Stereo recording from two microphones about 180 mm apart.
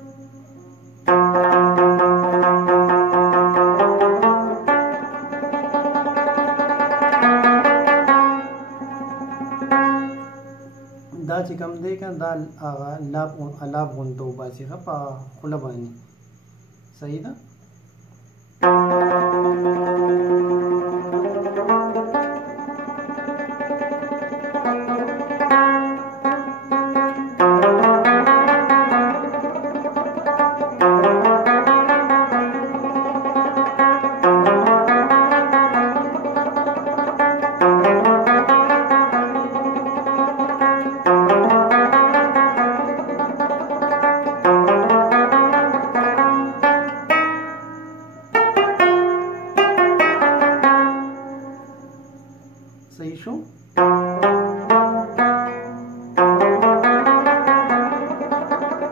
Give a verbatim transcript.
دا چې کوم دی که دا هغه لاب غونته وباسي ښه په خوله باندې صحیح ده. صحیح شو.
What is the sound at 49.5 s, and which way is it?
Music, 50° left (ahead or behind).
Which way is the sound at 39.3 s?
45° left (ahead or behind).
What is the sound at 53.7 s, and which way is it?
Music, 50° left (ahead or behind).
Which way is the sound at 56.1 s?
55° left (ahead or behind).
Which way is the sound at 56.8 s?
55° left (ahead or behind).